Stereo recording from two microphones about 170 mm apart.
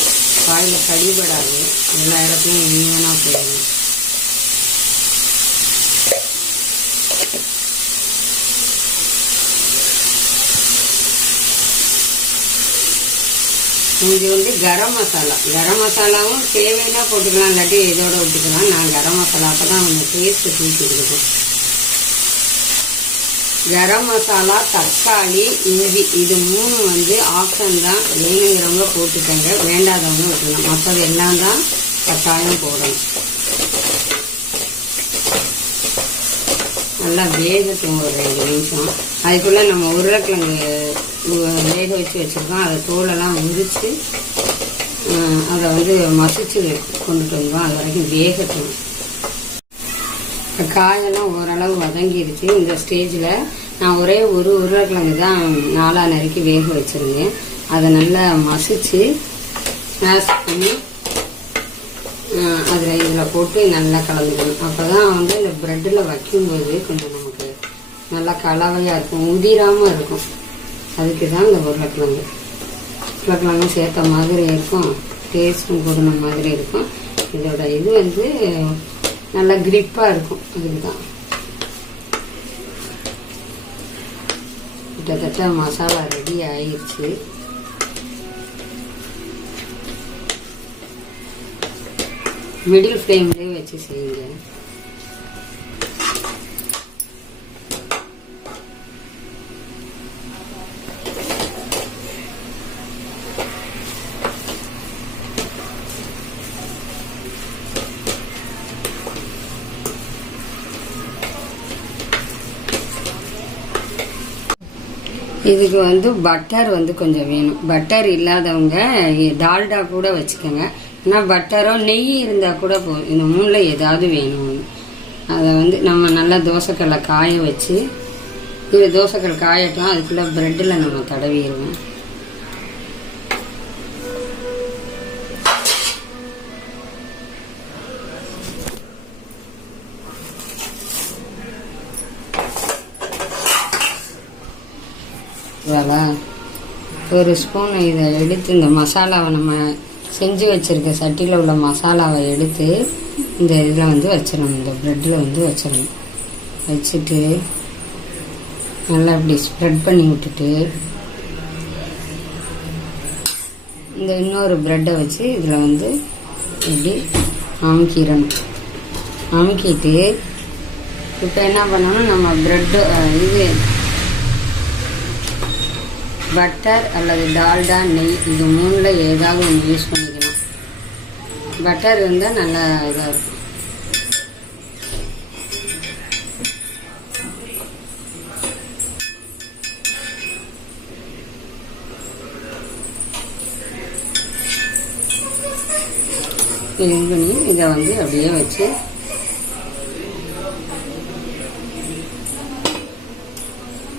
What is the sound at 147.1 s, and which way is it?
A woman's voice, 55° left (ahead or behind).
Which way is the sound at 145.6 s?
55° left (ahead or behind).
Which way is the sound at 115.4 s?
50° left (ahead or behind).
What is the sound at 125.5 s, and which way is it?
Speech, 65° left (ahead or behind).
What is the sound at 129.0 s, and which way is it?
Speech, 65° left (ahead or behind).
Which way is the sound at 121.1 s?
55° left (ahead or behind).